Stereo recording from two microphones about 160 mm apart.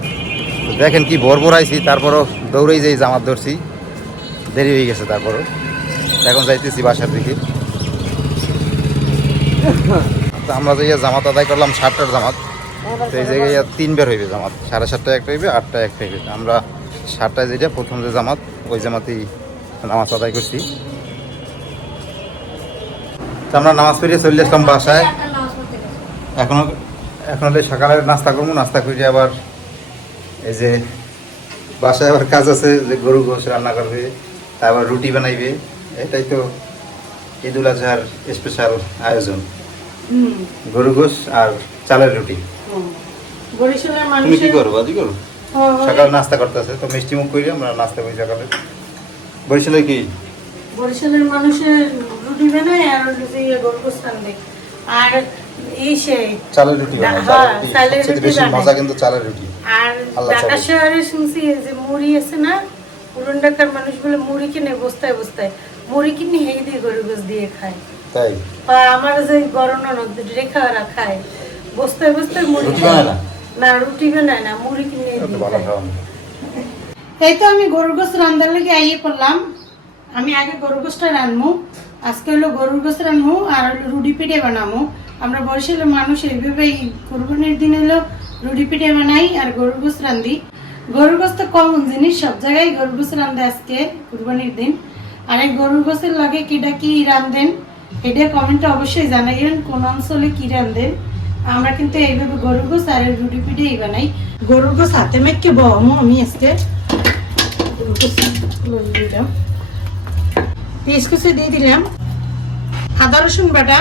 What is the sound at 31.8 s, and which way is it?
A man's voice, 20° left (ahead or behind).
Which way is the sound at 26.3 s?
5° left (ahead or behind).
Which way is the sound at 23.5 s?
10° left (ahead or behind).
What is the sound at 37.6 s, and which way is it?
A man's voice, 5° left (ahead or behind).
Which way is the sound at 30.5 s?
15° left (ahead or behind).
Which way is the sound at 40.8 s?
10° left (ahead or behind).